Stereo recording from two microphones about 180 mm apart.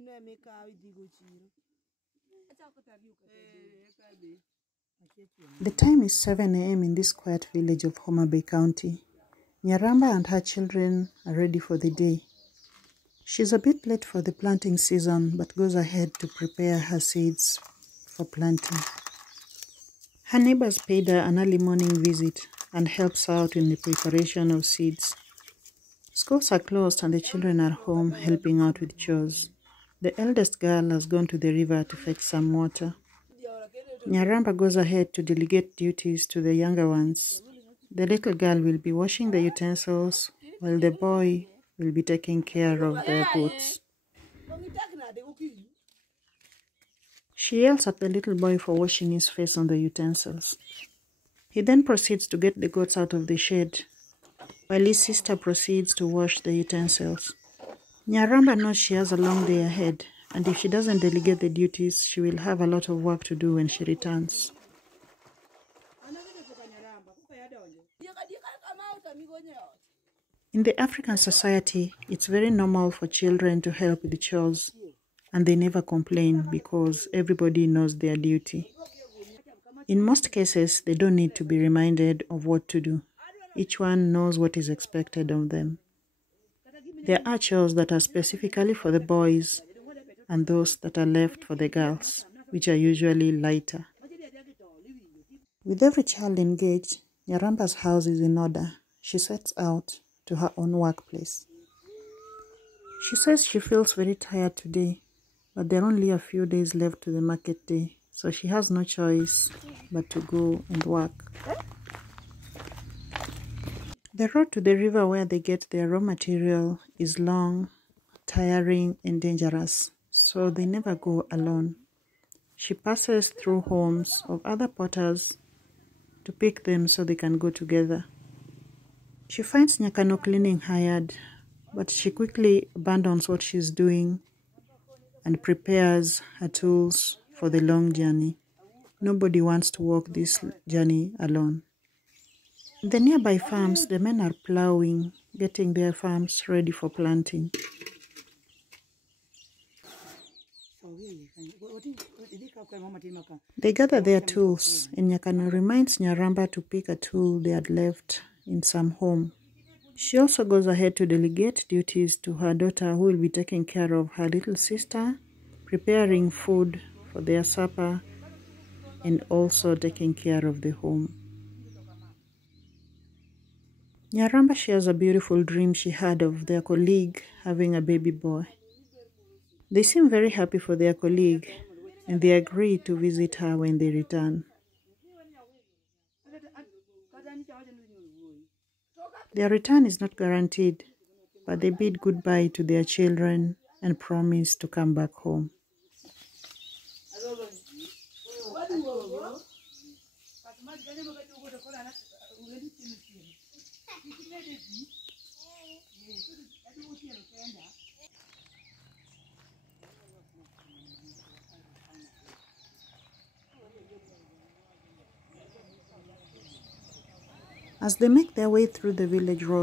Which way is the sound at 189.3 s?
10° left (ahead or behind).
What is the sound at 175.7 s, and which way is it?
Speech, 10° left (ahead or behind).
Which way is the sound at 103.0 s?
10° left (ahead or behind).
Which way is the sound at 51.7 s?
10° left (ahead or behind).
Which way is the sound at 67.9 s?
30° right (ahead or behind).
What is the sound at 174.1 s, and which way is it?
Speech, 10° left (ahead or behind).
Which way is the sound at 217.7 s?
20° left (ahead or behind).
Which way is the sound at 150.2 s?
50° right (ahead or behind).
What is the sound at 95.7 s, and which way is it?
Speech, 15° left (ahead or behind).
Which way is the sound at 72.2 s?
5° left (ahead or behind).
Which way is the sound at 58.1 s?
10° left (ahead or behind).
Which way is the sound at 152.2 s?
50° right (ahead or behind).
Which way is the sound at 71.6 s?
5° right (ahead or behind).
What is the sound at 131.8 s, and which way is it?
Speech, 10° left (ahead or behind).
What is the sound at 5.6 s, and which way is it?
Speech, 25° left (ahead or behind).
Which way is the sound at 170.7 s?
10° right (ahead or behind).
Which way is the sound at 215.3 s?
40° right (ahead or behind).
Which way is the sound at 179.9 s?
10° left (ahead or behind).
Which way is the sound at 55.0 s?
5° right (ahead or behind).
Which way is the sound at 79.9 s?
10° left (ahead or behind).